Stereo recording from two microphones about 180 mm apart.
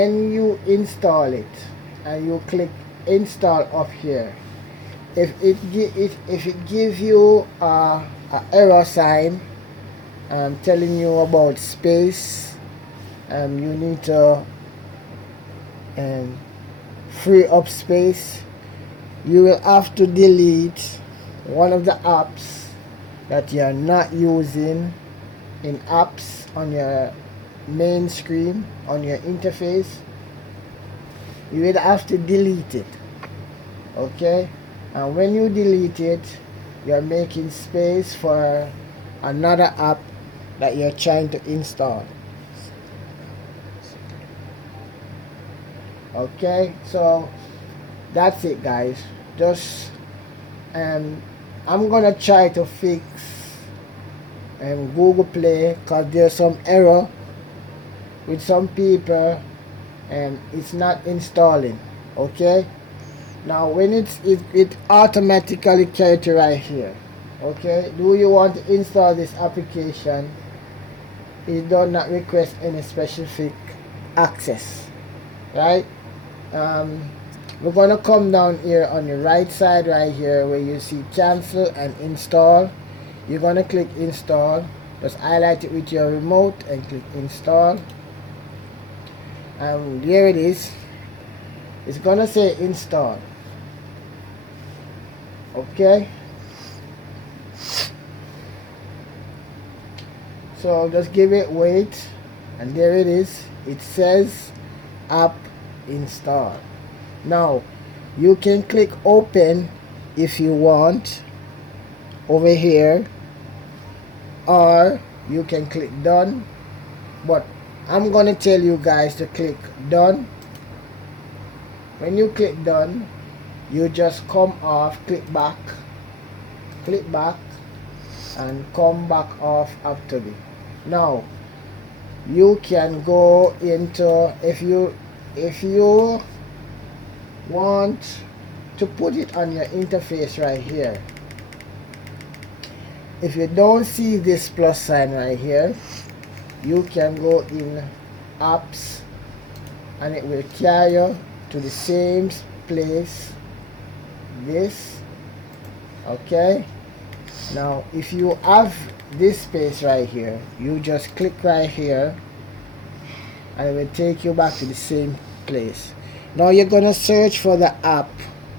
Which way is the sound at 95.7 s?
45° left (ahead or behind).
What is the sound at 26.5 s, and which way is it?
Speech, 45° left (ahead or behind).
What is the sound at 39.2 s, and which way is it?
Speech, 65° left (ahead or behind).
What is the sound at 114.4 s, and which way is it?
Speech, 60° left (ahead or behind).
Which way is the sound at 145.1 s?
60° left (ahead or behind).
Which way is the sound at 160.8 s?
75° left (ahead or behind).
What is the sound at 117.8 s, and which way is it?
Speech, 75° left (ahead or behind).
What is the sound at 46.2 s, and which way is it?
Speech, 45° left (ahead or behind).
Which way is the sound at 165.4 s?
65° left (ahead or behind).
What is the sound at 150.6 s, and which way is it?
Speech, 60° left (ahead or behind).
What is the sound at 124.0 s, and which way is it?
Speech, 60° left (ahead or behind).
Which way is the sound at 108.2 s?
65° left (ahead or behind).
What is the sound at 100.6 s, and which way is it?
Speech, 45° left (ahead or behind).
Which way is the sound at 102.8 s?
50° left (ahead or behind).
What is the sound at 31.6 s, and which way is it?
Speech, 45° left (ahead or behind).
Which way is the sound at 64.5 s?
60° left (ahead or behind).